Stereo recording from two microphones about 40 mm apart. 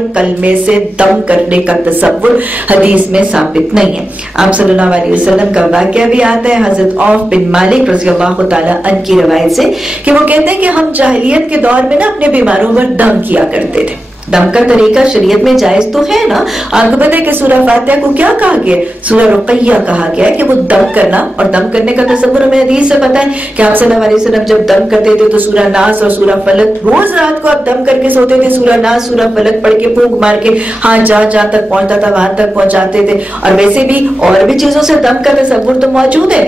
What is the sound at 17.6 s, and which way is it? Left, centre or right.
A woman's voice, right.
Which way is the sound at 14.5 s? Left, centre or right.
Right.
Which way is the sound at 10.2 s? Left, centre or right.
Right.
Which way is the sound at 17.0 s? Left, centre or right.
Right.